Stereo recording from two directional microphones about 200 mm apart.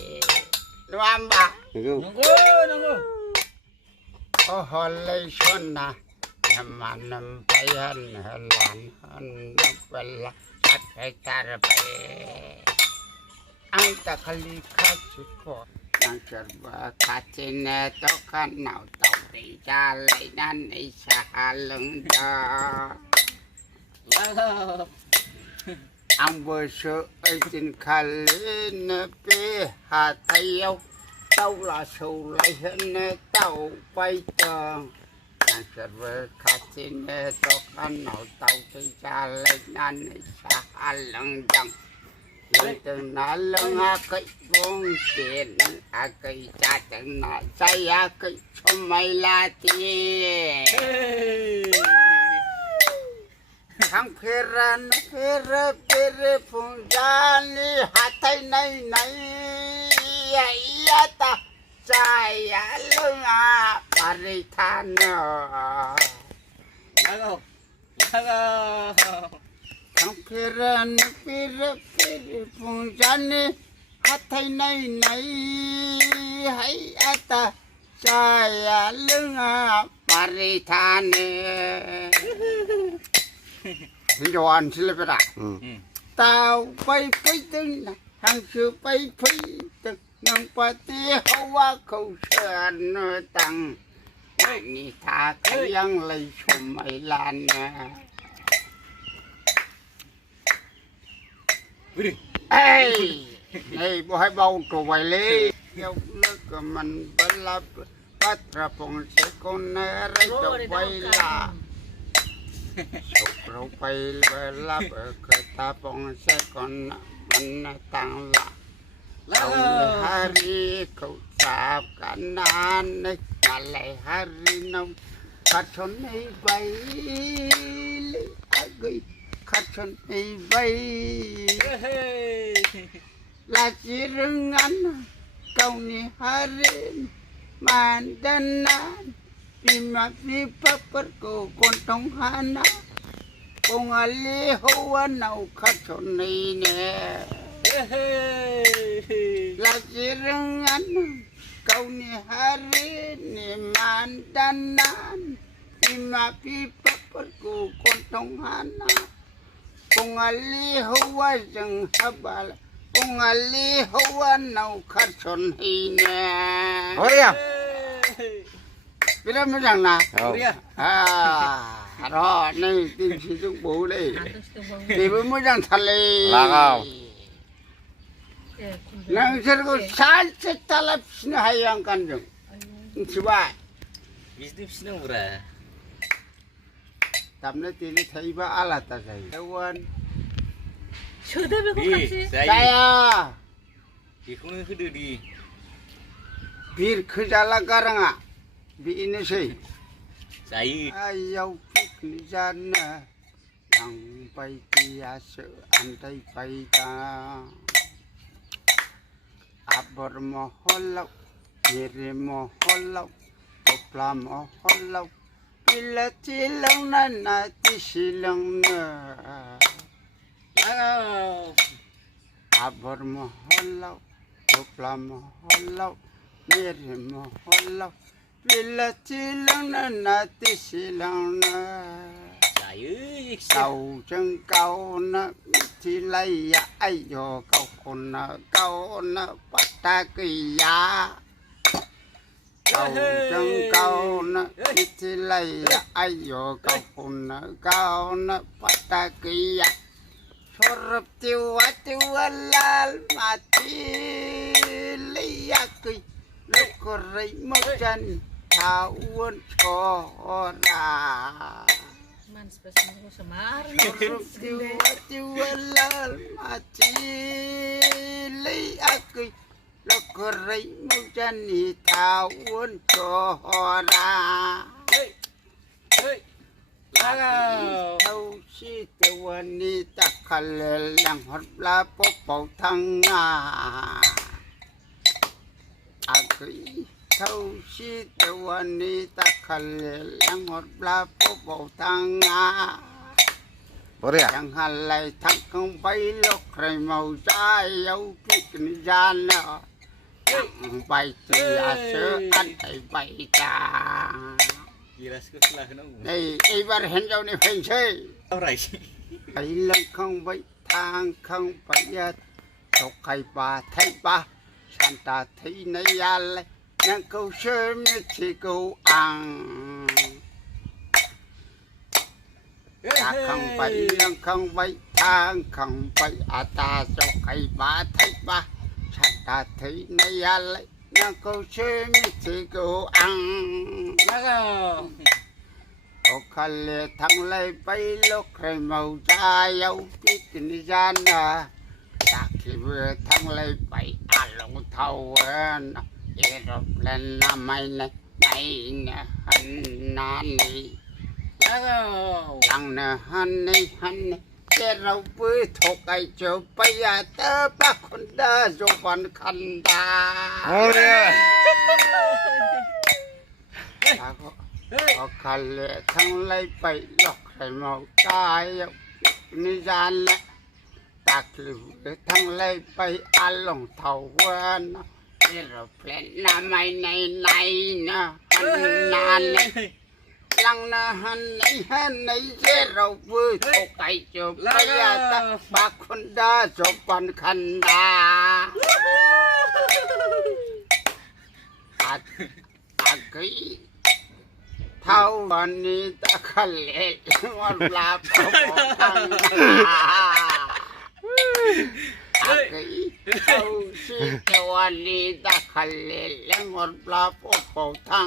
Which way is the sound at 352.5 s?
Centre (ahead or behind).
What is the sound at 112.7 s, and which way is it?
Dishes, 55° left (ahead or behind).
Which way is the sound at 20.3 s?
25° left (ahead or behind).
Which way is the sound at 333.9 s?
55° left (ahead or behind).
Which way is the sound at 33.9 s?
15° left (ahead or behind).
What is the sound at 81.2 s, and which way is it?
Speech, 25° left (ahead or behind).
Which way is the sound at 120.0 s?
10° left (ahead or behind).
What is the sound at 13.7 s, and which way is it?
Cutlery, 5° left (ahead or behind).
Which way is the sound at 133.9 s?
25° left (ahead or behind).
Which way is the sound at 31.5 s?
10° left (ahead or behind).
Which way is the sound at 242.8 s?
60° left (ahead or behind).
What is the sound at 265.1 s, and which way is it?
Music, 5° left (ahead or behind).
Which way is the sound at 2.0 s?
40° right (ahead or behind).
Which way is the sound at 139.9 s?
30° left (ahead or behind).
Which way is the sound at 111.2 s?
10° left (ahead or behind).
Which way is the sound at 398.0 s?
90° left.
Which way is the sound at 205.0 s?
Centre (ahead or behind).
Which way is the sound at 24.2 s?
55° left (ahead or behind).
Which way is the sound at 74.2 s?
30° left (ahead or behind).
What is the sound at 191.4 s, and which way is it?
Speech, 55° left (ahead or behind).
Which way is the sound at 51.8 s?
70° left (ahead or behind).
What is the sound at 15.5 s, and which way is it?
Cutlery, 5° left (ahead or behind).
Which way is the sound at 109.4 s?
10° left (ahead or behind).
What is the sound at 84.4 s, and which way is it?
Speech, 25° left (ahead or behind).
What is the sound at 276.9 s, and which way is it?
Speech, 60° left (ahead or behind).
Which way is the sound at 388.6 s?
90° left.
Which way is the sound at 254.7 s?
Centre (ahead or behind).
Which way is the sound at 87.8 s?
15° left (ahead or behind).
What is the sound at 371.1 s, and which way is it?
Speech, 5° left (ahead or behind).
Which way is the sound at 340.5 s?
5° left (ahead or behind).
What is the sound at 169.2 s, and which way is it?
Speech, 5° left (ahead or behind).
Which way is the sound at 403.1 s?
75° left (ahead or behind).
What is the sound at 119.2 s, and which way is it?
Speech, 55° left (ahead or behind).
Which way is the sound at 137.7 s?
25° left (ahead or behind).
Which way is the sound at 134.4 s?
10° left (ahead or behind).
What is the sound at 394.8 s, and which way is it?
Cutlery, 10° left (ahead or behind).